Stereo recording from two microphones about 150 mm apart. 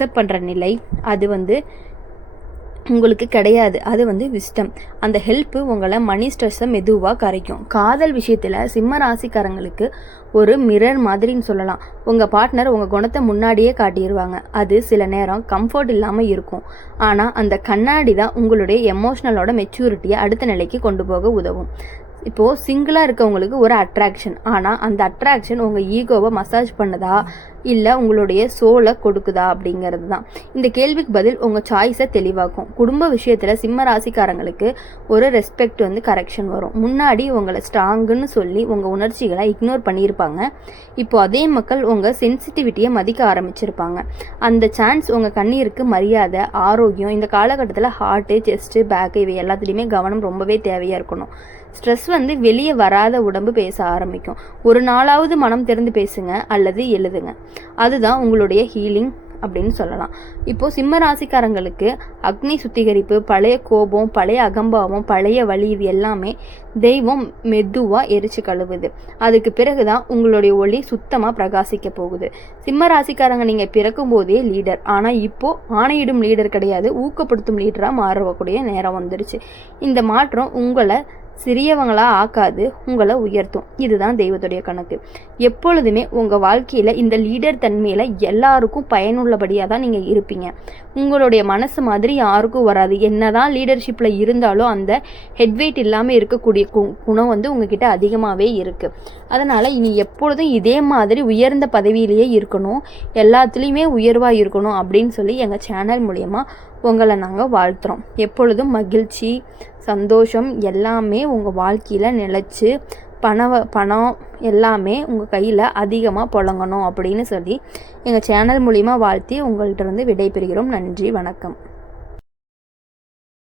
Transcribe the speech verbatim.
Accept பண்ணுற நிலை அது வந்து உங்களுக்கு கிடையாது. அது வந்து விஸ்டம். அந்த ஹெல்ப்பு உங்களை மணி ஸ்ட்ரெஸ்ஸை மெதுவாக கரைக்கும். காதல் விஷயத்தில் சிம்ம ராசிக்காரங்களுக்கு ஒரு மிரர் மாதிரின்னு சொல்லலாம். உங்கள் பார்ட்னர் உங்கள் குணத்தை முன்னாடியே காட்டிடுவாங்க. அது சில நேரம் கம்ஃபர்ட் இல்லாமல் இருக்கும். ஆனால் அந்த கண்ணாடி தான் உங்களுடைய எமோஷ்னலோட மெச்சூரிட்டியை அடுத்த நிலைக்கு கொண்டு போக உதவும். இப்போது சிங்கிளாக இருக்கவங்களுக்கு ஒரு அட்ராக்ஷன், ஆனால் அந்த அட்ராக்ஷன் உங்கள் ஈகோவை மசாஜ் பண்ணுதா இல்லை உங்களுடைய சோலை கொடுக்குதா அப்படிங்கிறது தான். இந்த கேள்விக்கு பதில் உங்கள் சாய்ஸை தெளிவாக்கும். குடும்ப விஷயத்தில் சிம்ம ராசிக்காரங்களுக்கு ஒரு ரெஸ்பெக்ட் வந்து கரெக்ஷன் வரும். முன்னாடி உங்களை ஸ்ட்ராங்குன்னு சொல்லி உங்கள் உணர்ச்சிகளை இக்னோர் பண்ணியிருப்பாங்க. இப்போது அதே மக்கள் உங்கள் சென்சிட்டிவிட்டியை மதிக்க ஆரம்பிச்சிருப்பாங்க. அந்த சான்ஸ் உங்கள் கண்ணீருக்கு மரியாதை, ஆரோக்கியம். இந்த காலகட்டத்தில் ஹார்ட்டு, செஸ்ட்டு, பேக்கு இவை எல்லாத்துலேயுமே கவனம் ரொம்பவே தேவையாக இருக்கணும். ஸ்ட்ரெஸ் வந்து வெளியே வராத உடம்பு பேச ஆரம்பிக்கும். ஒரு நாளாவது மனம் திறந்து பேசுங்க அல்லது எழுதுங்க. அதுதான் உங்களுடைய ஹீலிங் அப்படின்னு சொல்லலாம். இப்போது சிம்ம ராசிக்காரங்களுக்கு அக்னி சுத்திகரிப்பு, பழைய கோபம், பழைய அகம்பாவம், பழைய வலி இது எல்லாமே தெய்வம் மெதுவாக எரிச்சு கழுவுது. அதுக்கு பிறகு தான் உங்களுடைய ஒளி சுத்தமாக பிரகாசிக்க போகுது. சிம்ம ராசிக்காரங்க நீங்கள் பிறக்கும் போதே லீடர், ஆனால் இப்போது ஆணையிடும் லீடர் கிடையாது, ஊக்கப்படுத்தும் லீடராக மாறக்கூடிய நேரம் வந்துடுச்சு. இந்த மாற்றம் உங்களை சிறியவங்களா ஆக்காது, உங்களை உயர்த்தும். இதுதான் தெய்வத்துடைய கணக்கு. எப்பொழுதுமே உங்கள் வாழ்க்கையில் இந்த லீடர் தன்மையில் எல்லாருக்கும் பயனுள்ளபடியாக தான் நீங்கள் இருப்பீங்க. உங்களுடைய மனசு மாதிரி யாருக்கும் வராது. என்னதான் லீடர்ஷிப்பில் இருந்தாலும் அந்த ஹெட்வெயிட் இல்லாமல் இருக்கக்கூடிய குணம் வந்து உங்ககிட்ட அதிகமாகவே இருக்குது. அதனால் இனி எப்பொழுதும் இதே மாதிரி உயர்ந்த பதவியிலேயே இருக்கணும், எல்லாத்துலேயுமே உயர்வாக இருக்கணும் அப்படின்னு சொல்லி எங்கள் சேனல் மூலயமா உங்களை நாங்கள் வாழ்த்துறோம். எப்பொழுதும் மகிழ்ச்சி, சந்தோஷம் எல்லாமே உங்கள் வாழ்க்கையில் நிலச்சி பண பணம் எல்லாமே உங்கள் கையில் அதிகமாக புழங்கணும் அப்படின்னு சொல்லி எங்கள் சேனல் மூலிமா வாழ்த்தி உங்கள்கிட்ட இருந்து விடைபெறுகிறோம். நன்றி, வணக்கம்.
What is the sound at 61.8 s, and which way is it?
A woman's voice, 15° right (ahead or behind).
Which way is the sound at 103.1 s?
10° right (ahead or behind).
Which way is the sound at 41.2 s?
25° right (ahead or behind).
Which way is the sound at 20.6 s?
15° right (ahead or behind).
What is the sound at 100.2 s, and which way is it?
A woman's voice, 5° right (ahead or behind).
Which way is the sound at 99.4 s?
35° right (ahead or behind).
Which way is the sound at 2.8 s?
5° right (ahead or behind).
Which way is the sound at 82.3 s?
15° right (ahead or behind).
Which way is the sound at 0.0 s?
15° right (ahead or behind).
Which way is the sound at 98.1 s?
Centre (ahead or behind).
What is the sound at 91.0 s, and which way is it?
A woman's voice, 5° right (ahead or behind).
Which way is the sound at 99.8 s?
20° right (ahead or behind).